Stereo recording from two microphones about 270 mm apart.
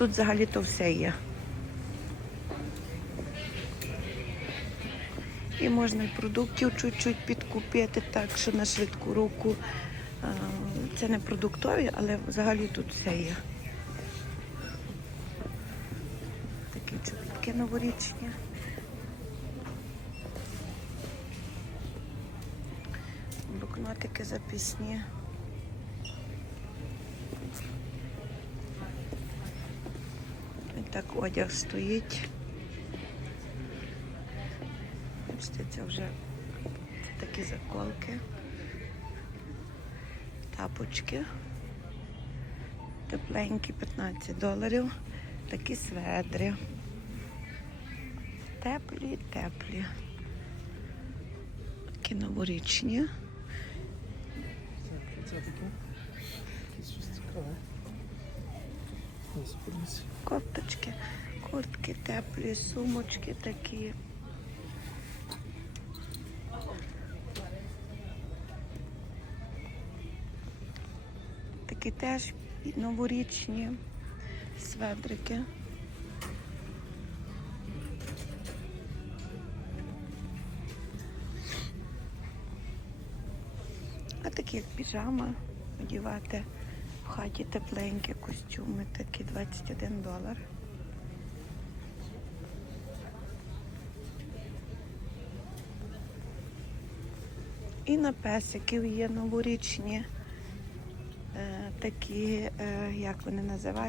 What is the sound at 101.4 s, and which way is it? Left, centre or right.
Speech, centre.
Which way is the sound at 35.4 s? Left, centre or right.
Centre.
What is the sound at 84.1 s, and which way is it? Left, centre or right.
Speech, centre.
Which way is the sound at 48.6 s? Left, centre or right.
Centre.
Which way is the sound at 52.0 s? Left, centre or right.
Centre.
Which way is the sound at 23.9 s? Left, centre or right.
Centre.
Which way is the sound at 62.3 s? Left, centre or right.
Centre.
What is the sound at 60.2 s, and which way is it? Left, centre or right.
Speech, centre.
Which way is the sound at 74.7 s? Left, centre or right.
Centre.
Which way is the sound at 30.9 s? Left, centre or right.
Centre.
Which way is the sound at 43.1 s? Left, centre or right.
Centre.